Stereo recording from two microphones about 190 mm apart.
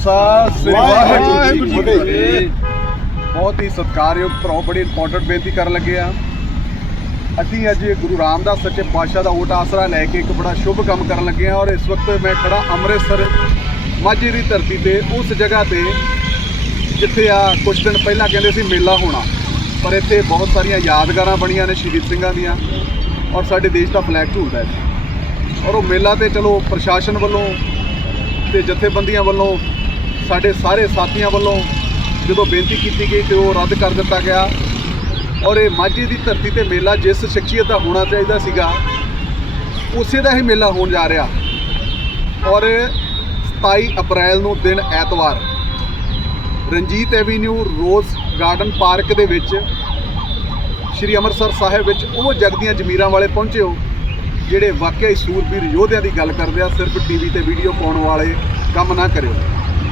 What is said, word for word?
ਵਾਹਿਗੁਰੂ ਜੀ ਕੀ ਫਤਿਹ। ਬਹੁਤ ਹੀ ਸਤਿਕਾਰਯੋਗ ਭਰਾ ਬੜੀ ਇੰਪੋਰਟੈਂਟ ਬੇਨਤੀ ਕਰਨ ਲੱਗੇ ਆ। ਅਸੀਂ ਅੱਜ ਗੁਰੂ ਰਾਮਦਾਸ ਸੱਚੇ ਪਾਤਸ਼ਾਹ ਦਾ ਓਟ ਆਸਰਾ ਲੈ ਕੇ ਇੱਕ ਬੜਾ ਸ਼ੁਭ ਕੰਮ ਕਰਨ ਲੱਗੇ ਆ। ਔਰ ਇਸ ਵਕਤ ਮੈਂ ਖੜਾ ਅੰਮ੍ਰਿਤਸਰ ਮਾਝੇ ਦੀ ਧਰਤੀ ਤੇ ਉਸ ਜਗ੍ਹਾ ਤੇ ਜਿੱਥੇ ਆ ਕੁਝ ਦਿਨ ਪਹਿਲਾਂ ਕਹਿੰਦੇ ਸੀ ਮੇਲਾ ਹੋਣਾ, ਪਰ ਇੱਥੇ ਬਹੁਤ ਸਾਰੀਆਂ ਯਾਦਗਾਰਾਂ ਬਣੀਆਂ ਨੇ ਸ਼ਹੀਦ ਸਿੰਘਾਂ ਦੀਆਂ ਔਰ ਸਾਡੇ ਦੇਸ਼ ਦਾ ਫਲੈਗ ਝੂਲਦਾ ਹੈ। ਔਰ ਉਹ ਮੇਲਾ ਤੇ ਚਲੋ ਪ੍ਰਸ਼ਾਸਨ ਵੱਲੋਂ ਤੇ ਜਥੇਬੰਦੀਆਂ ਵੱਲੋਂ ਸਾਡੇ ਸਾਰੇ ਸਾਥੀਆਂ ਵੱਲੋਂ ਜਦੋਂ ਬੇਨਤੀ ਕੀਤੀ ਗਈ ਤੇ ਉਹ ਰੱਦ ਕਰ ਦਿੱਤਾ ਗਿਆ। ਔਰ ਇਹ ਮਾਝੇ ਦੀ ਧਰਤੀ ਤੇ ਮੇਲਾ ਜਿਸ ਸ਼ਖਸੀਅਤ ਦਾ ਹੋਣਾ ਚਾਹੀਦਾ ਸੀਗਾ ਉਸੇ ਦਾ ਹੀ ਮੇਲਾ ਹੋਣ ਜਾ ਰਿਹਾ। ਔਰ ਸਤਾਈ ਅਪ੍ਰੈਲ ਨੂੰ ਦਿਨ ਐਤਵਾਰ Ranjit avenue rose garden park ਦੇ ਵਿੱਚ ਸ਼੍ਰੀ ਅੰਮ੍ਰਿਤਸਰ ਸਾਹਿਬ ਵਿੱਚ ਉਹ ਜਗ ਦੀਆਂ ਜ਼ਮੀਰਾਂ ਵਾਲੇ ਪਹੁੰਚੇ ਹੋ ਜਿਹੜੇ ਵਾਕਿਆ ਹੀ ਸੂਰਬੀਰ ਯੋਧਿਆਂ ਦੀ ਗੱਲ ਕਰਦੇ ਆ। ਸਿਰਫ ਟੀ ਵੀ ਤੇ ਵੀਡੀਓ ਪਾਉਣ ਵਾਲੇ ਕੰਮ ਨਾ ਕਰਿਓ।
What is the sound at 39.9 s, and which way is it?
A man's voice, 5° left (ahead or behind).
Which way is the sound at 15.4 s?
10° left (ahead or behind).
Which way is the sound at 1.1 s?
15° left (ahead or behind).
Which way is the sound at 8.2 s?
5° left (ahead or behind).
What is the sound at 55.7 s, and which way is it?
Speech, 5° left (ahead or behind).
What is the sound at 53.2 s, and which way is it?
A man's voice, 5° left (ahead or behind).